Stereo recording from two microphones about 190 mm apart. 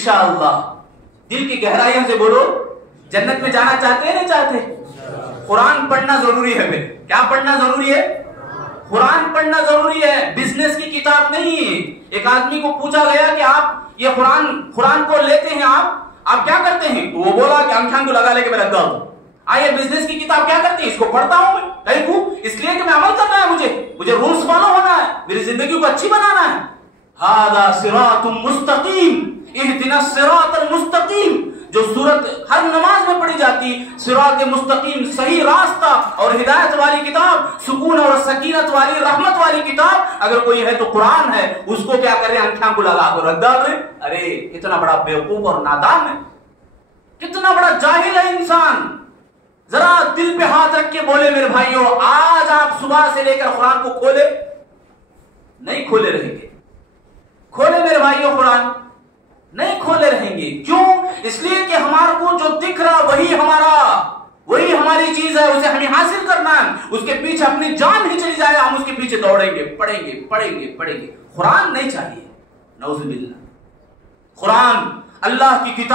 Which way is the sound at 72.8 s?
15° right (ahead or behind).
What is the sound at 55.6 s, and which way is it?
A man's voice, 15° right (ahead or behind).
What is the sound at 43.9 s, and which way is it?
A man's voice, 10° right (ahead or behind).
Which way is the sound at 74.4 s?
15° right (ahead or behind).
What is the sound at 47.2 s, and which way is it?
A man's voice, 15° right (ahead or behind).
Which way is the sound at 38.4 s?
15° right (ahead or behind).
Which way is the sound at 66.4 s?
15° right (ahead or behind).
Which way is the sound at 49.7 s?
15° right (ahead or behind).